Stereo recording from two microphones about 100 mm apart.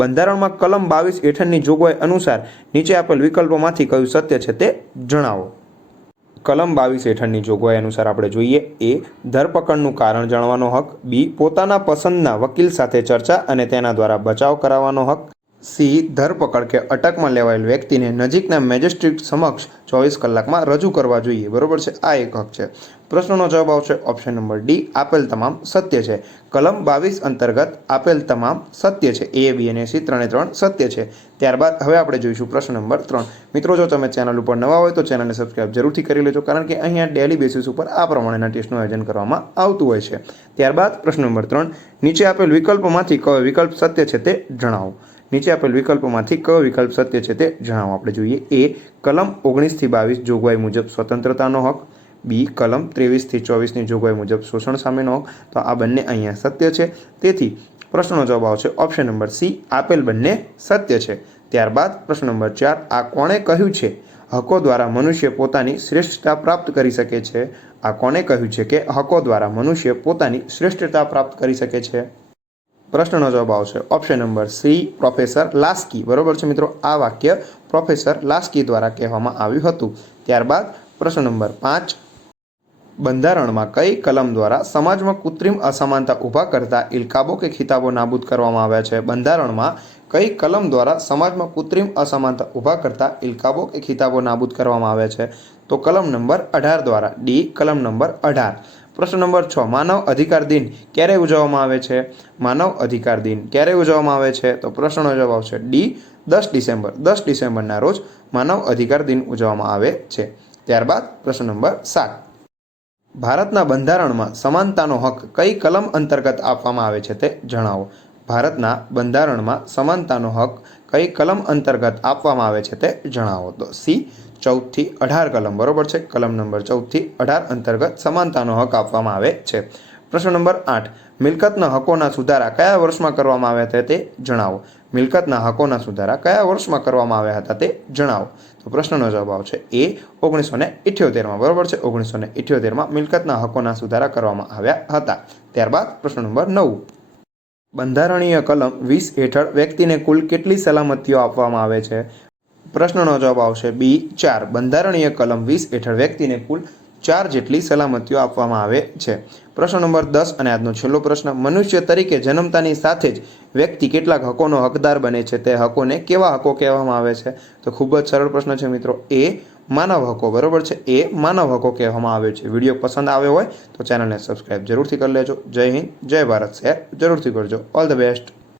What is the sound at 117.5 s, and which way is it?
Speech, 40° right (ahead or behind).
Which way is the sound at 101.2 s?
35° right (ahead or behind).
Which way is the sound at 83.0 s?
35° right (ahead or behind).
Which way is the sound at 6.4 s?
Centre (ahead or behind).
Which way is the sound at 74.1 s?
25° right (ahead or behind).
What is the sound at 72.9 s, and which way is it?
Speech, 30° right (ahead or behind).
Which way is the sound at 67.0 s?
35° right (ahead or behind).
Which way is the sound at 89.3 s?
45° right (ahead or behind).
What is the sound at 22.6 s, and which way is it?
Speech, 35° right (ahead or behind).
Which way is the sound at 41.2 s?
Centre (ahead or behind).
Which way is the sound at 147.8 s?
25° right (ahead or behind).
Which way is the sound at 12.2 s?
45° right (ahead or behind).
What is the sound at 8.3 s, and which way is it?
Speech, 75° right (ahead or behind).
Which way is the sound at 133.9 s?
40° right (ahead or behind).